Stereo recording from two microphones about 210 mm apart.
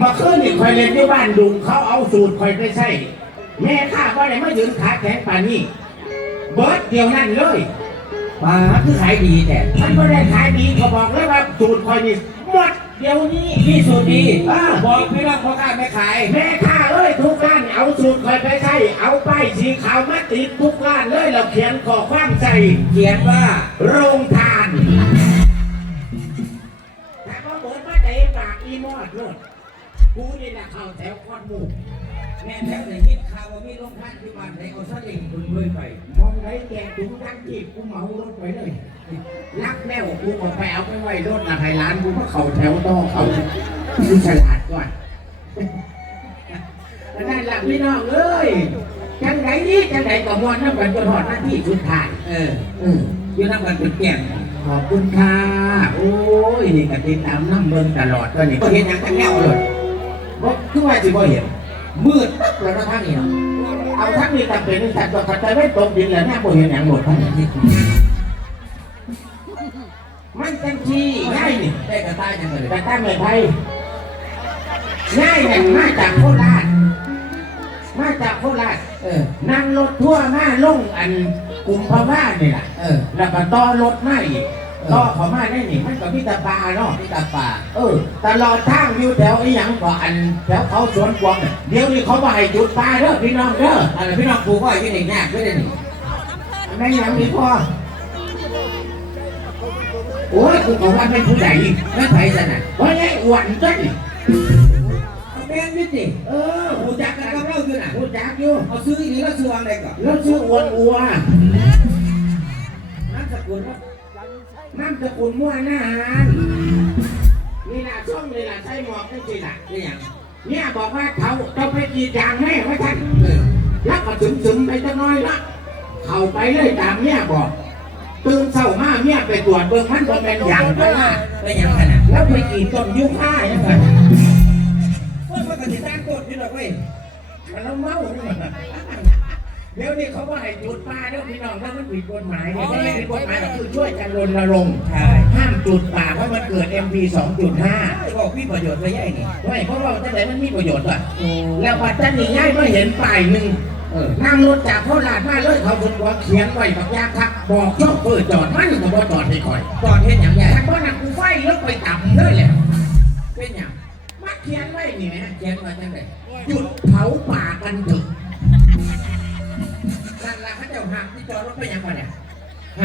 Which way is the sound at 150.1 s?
40° right (ahead or behind).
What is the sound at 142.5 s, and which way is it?
A man's voice, 45° right (ahead or behind).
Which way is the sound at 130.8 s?
20° right (ahead or behind).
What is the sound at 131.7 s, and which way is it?
Speech, 40° right (ahead or behind).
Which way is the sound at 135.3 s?
35° right (ahead or behind).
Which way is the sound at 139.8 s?
40° right (ahead or behind).